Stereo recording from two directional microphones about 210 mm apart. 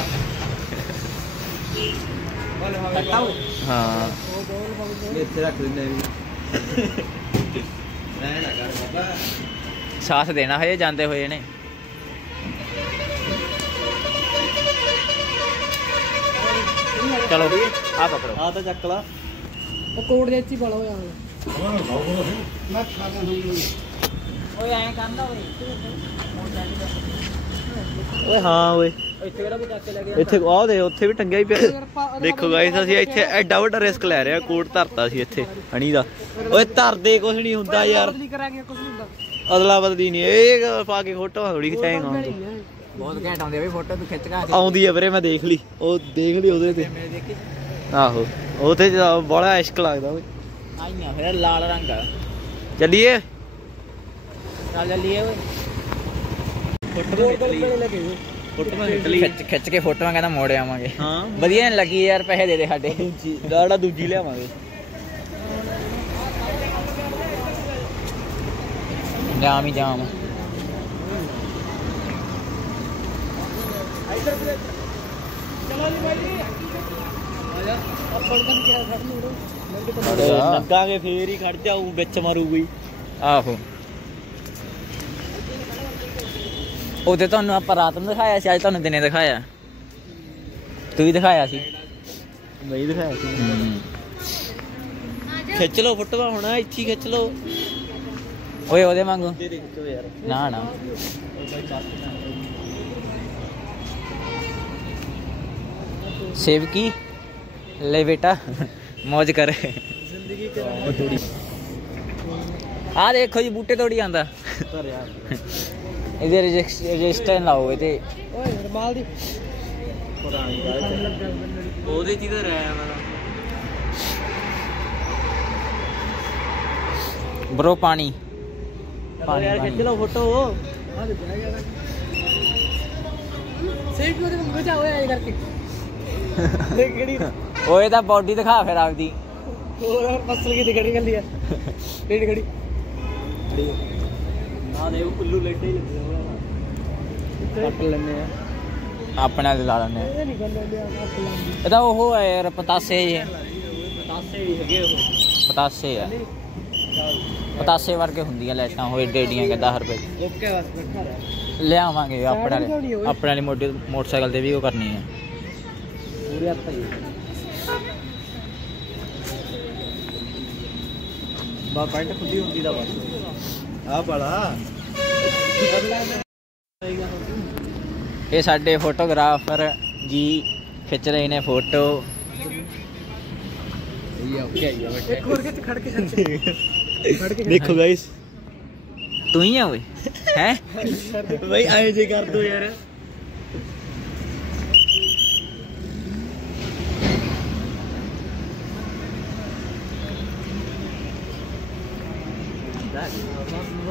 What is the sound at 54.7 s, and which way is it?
Speech, 50° right (ahead or behind).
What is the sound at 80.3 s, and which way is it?
Speech, 15° left (ahead or behind).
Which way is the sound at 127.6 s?
5° left (ahead or behind).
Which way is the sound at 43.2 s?
20° right (ahead or behind).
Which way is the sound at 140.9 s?
10° left (ahead or behind).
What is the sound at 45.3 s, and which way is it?
A man's voice, 30° right (ahead or behind).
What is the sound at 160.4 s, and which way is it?
Speech, 50° right (ahead or behind).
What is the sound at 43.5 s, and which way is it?
Speech, 10° right (ahead or behind).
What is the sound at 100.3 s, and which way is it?
Speech, 15° left (ahead or behind).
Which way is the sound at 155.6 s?
5° right (ahead or behind).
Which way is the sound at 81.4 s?
45° right (ahead or behind).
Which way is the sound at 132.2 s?
50° right (ahead or behind).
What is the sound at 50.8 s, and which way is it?
Speech, 35° right (ahead or behind).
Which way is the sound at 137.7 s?
Centre (ahead or behind).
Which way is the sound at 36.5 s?
25° right (ahead or behind).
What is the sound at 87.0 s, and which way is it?
Speech, centre (ahead or behind).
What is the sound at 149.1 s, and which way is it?
A man's voice, 5° left (ahead or behind).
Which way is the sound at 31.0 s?
Centre (ahead or behind).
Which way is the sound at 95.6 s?
45° right (ahead or behind).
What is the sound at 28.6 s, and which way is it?
Speech, 15° left (ahead or behind).